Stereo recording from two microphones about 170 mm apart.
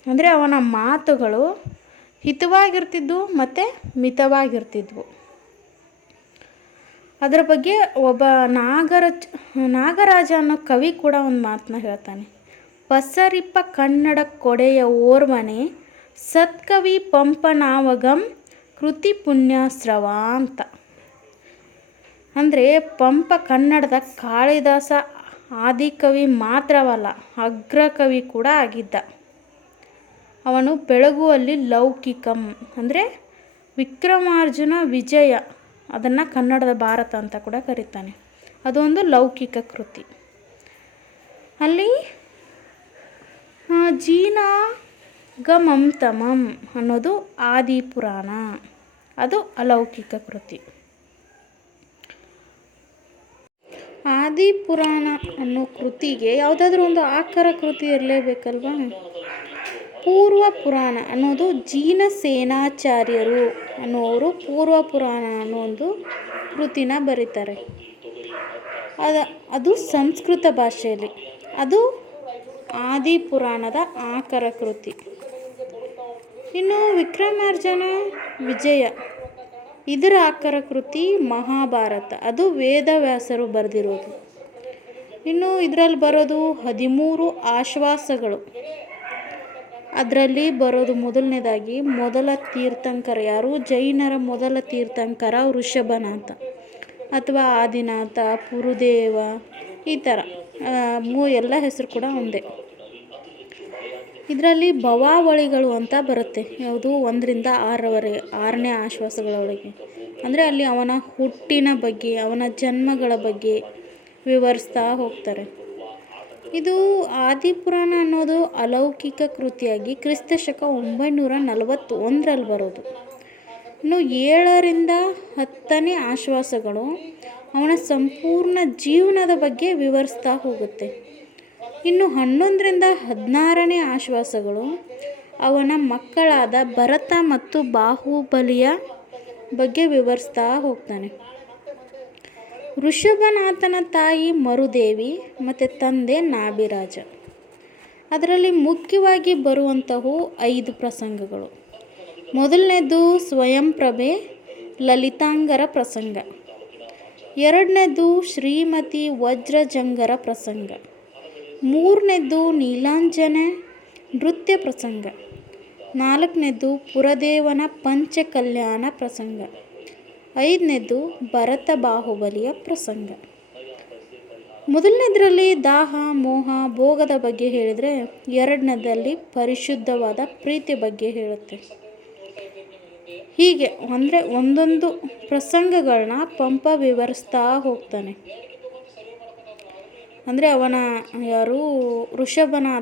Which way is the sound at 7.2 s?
40° left (ahead or behind).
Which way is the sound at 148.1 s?
50° left (ahead or behind).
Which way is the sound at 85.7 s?
45° left (ahead or behind).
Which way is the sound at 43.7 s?
45° left (ahead or behind).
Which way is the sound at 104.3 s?
55° left (ahead or behind).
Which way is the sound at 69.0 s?
45° left (ahead or behind).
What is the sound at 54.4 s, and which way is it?
A woman's voice, 55° left (ahead or behind).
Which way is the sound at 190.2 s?
50° left (ahead or behind).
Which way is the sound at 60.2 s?
50° left (ahead or behind).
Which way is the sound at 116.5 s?
50° left (ahead or behind).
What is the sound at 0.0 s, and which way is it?
A woman's voice, 45° left (ahead or behind).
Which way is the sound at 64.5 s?
50° left (ahead or behind).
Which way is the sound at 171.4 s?
50° left (ahead or behind).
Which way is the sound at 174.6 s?
50° left (ahead or behind).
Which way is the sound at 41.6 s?
45° left (ahead or behind).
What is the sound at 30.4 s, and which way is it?
A woman's voice, 35° left (ahead or behind).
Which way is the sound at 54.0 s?
55° left (ahead or behind).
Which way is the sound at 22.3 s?
40° left (ahead or behind).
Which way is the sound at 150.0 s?
50° left (ahead or behind).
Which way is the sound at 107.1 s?
55° left (ahead or behind).